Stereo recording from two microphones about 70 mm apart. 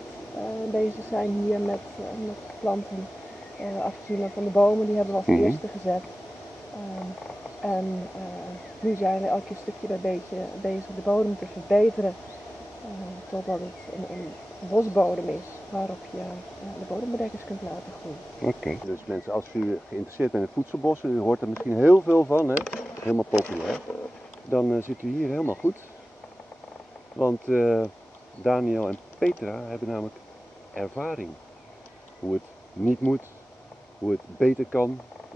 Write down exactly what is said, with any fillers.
uh, bezig zijn hier met, uh, met planten. Uh, afgezien van de bomen, die hebben we als mm-hmm. eerste gezet. Uh, en uh, nu zijn we elke stukje bij beetje bezig de bodem te verbeteren. Uh, totdat het een, een bosbodem is waarop je uh, de bodembedekkers kunt laten groeien. Oké. Okay. Dus mensen, als u geïnteresseerd bent in voedselbossen, u hoort er misschien heel veel van, hè? Helemaal populair. Dan uh, zit u hier helemaal goed. Want uh, Daniel en Petra hebben namelijk ervaring. Hoe het niet moet, hoe het beter kan.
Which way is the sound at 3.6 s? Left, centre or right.
Centre.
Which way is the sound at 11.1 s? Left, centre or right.
Left.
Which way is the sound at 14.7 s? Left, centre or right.
Left.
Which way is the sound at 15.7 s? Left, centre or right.
Centre.